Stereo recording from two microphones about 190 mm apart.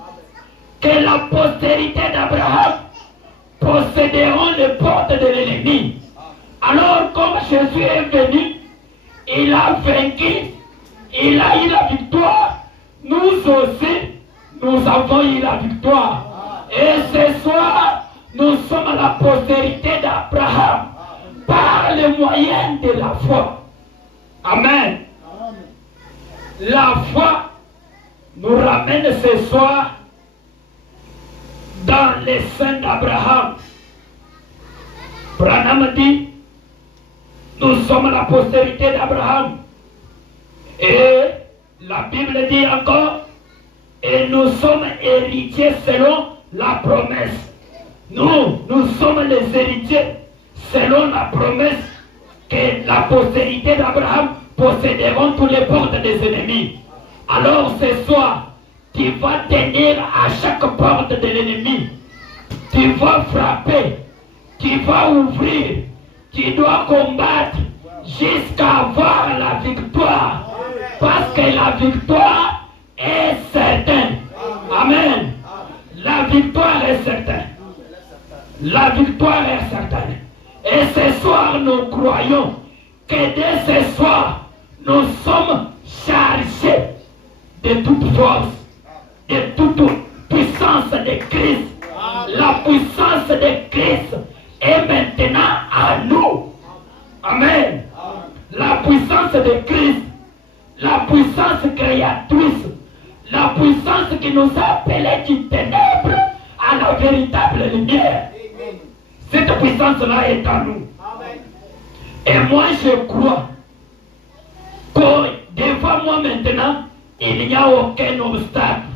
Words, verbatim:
que la postérité d'Abraham posséderont les portes de l'ennemi. Alors comme Jésus est venu, il a vaincu, il a eu la victoire, nous aussi, nous avons eu la victoire. Et ce soir, nous sommes la postérité d'Abraham par le moyen de la foi. Amen. La foi nous ramène ce soir dans les seins d'Abraham. Branham dit, nous sommes la postérité d'Abraham. Et la Bible dit encore, et nous sommes héritiers selon la promesse. Nous, nous sommes les héritiers selon la promesse que la postérité d'Abraham posséderont tous les portes des ennemis. Alors ce soir, tu vas tenir à chaque porte de l'ennemi. Tu vas frapper, tu vas ouvrir, tu dois combattre jusqu'à avoir la victoire. Parce que la victoire est certaine. Amen. La victoire est certaine. La victoire est certaine. Et ce soir, nous croyons que dès ce soir, nous sommes chargés de toute force, de toute puissance de Christ. La puissance de Christ est maintenant à nous. Amen. La puissance de Christ, la puissance créatrice, la puissance qui nous a appelés du ténèbre à la véritable lumière. Cette puissance-là est en nous. Et moi je crois que devant moi maintenant, il n'y a aucun obstacle.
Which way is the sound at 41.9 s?
25° right (ahead or behind).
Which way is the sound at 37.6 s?
25° right (ahead or behind).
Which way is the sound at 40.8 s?
25° right (ahead or behind).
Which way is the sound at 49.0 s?
25° right (ahead or behind).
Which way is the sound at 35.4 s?
25° right (ahead or behind).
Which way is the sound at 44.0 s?
25° right (ahead or behind).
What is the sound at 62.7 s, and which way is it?
Music, 25° right (ahead or behind).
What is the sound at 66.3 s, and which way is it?
Music, 25° right (ahead or behind).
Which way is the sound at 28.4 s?
25° right (ahead or behind).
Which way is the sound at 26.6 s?
25° right (ahead or behind).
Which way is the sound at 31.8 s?
25° right (ahead or behind).